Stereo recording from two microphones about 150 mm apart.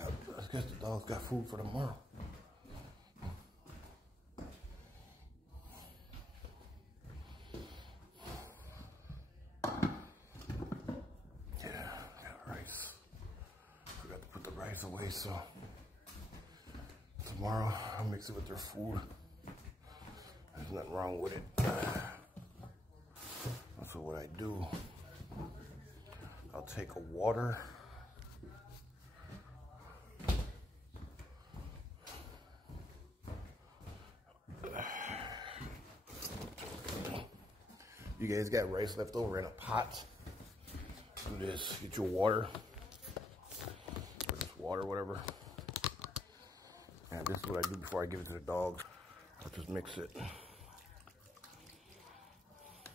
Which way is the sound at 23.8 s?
15° left (ahead or behind).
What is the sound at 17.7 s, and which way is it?
Speech, 25° right (ahead or behind).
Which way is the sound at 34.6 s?
60° right (ahead or behind).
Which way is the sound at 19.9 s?
25° right (ahead or behind).